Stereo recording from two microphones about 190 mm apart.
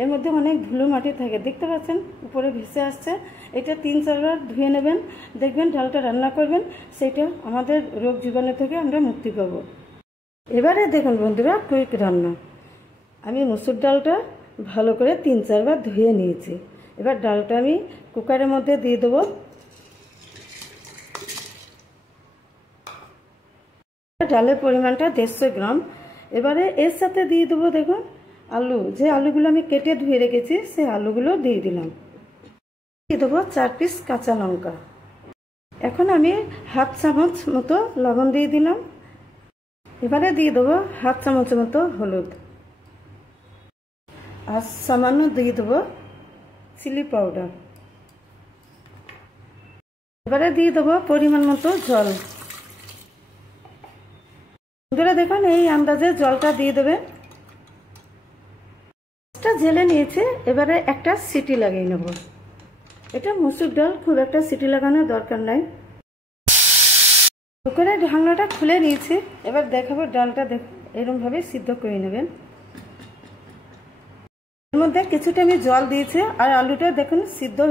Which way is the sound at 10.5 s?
15° left (ahead or behind).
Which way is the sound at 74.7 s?
10° left (ahead or behind).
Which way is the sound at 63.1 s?
10° left (ahead or behind).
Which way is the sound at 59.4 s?
10° left (ahead or behind).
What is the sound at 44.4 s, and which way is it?
A woman's voice, 20° left (ahead or behind).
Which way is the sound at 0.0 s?
10° left (ahead or behind).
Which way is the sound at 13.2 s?
10° left (ahead or behind).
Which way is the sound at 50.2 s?
10° left (ahead or behind).